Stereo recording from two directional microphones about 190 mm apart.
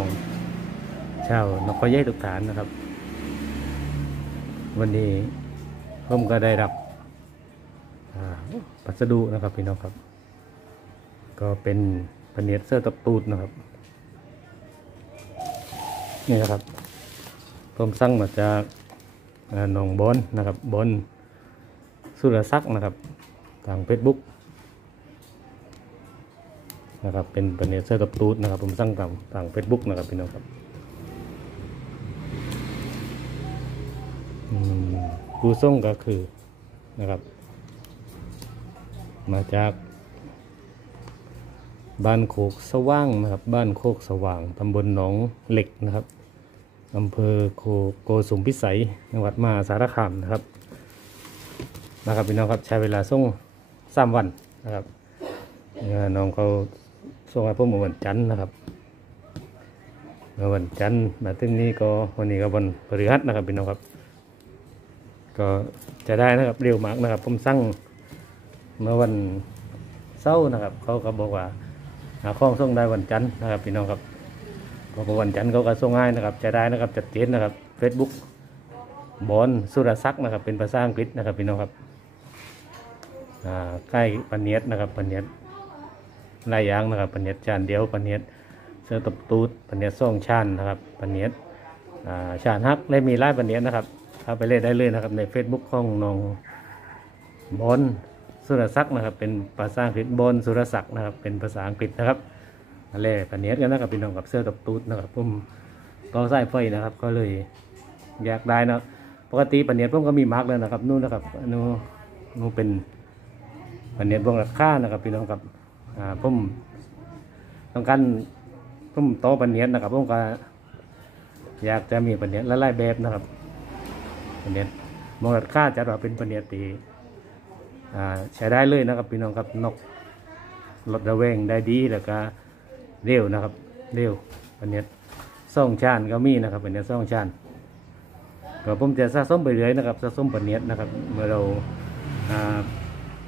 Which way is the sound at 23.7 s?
20° right (ahead or behind).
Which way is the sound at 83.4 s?
5° left (ahead or behind).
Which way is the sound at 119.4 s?
20° right (ahead or behind).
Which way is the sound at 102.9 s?
15° right (ahead or behind).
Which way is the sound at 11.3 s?
15° right (ahead or behind).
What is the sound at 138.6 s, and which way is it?
Speech, 10° right (ahead or behind).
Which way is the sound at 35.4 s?
35° right (ahead or behind).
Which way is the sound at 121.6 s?
15° right (ahead or behind).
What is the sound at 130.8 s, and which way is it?
A man's voice, 15° right (ahead or behind).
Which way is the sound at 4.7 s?
15° right (ahead or behind).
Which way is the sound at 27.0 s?
20° right (ahead or behind).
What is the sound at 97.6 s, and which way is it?
A man's voice, 5° left (ahead or behind).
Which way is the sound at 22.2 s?
10° right (ahead or behind).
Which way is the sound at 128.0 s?
15° right (ahead or behind).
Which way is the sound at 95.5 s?
5° left (ahead or behind).